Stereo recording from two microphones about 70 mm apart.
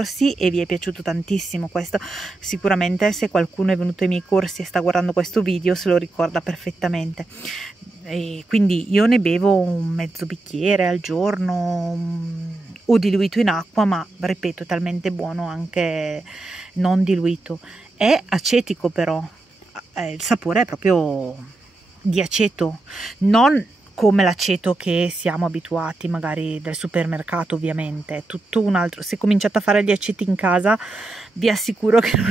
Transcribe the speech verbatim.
e vi è piaciuto tantissimo questo. Sicuramente se qualcuno è venuto ai miei corsi e sta guardando questo video se lo ricorda perfettamente. E quindi io ne bevo un mezzo bicchiere al giorno o diluito in acqua, ma ripeto, è talmente buono anche non diluito. È acetico, però il sapore è proprio di aceto, non come l'aceto che siamo abituati magari del supermercato, ovviamente è tutto un altro. Se cominciate a fare gli aceti in casa vi assicuro che non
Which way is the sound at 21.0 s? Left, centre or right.
Centre.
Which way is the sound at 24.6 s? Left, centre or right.
Centre.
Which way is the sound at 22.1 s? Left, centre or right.
Centre.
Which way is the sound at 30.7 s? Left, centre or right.
Centre.